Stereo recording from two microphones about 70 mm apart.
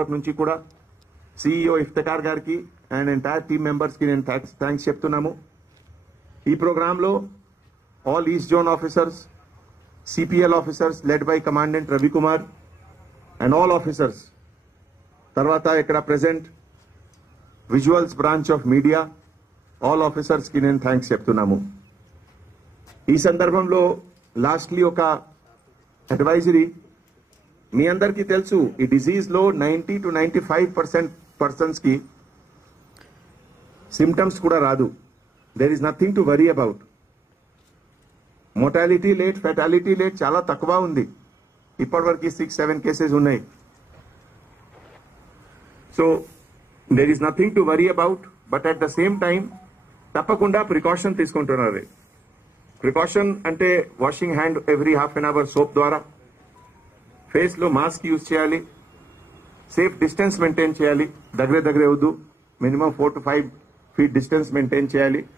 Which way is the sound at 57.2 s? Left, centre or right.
Right.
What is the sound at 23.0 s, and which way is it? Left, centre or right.
A man's voice, right.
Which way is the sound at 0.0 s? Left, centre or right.
Right.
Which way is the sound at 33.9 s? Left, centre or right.
Right.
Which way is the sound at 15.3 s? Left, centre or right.
Right.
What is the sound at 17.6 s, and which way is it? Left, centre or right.
A man's voice, right.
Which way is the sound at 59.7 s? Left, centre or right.
Right.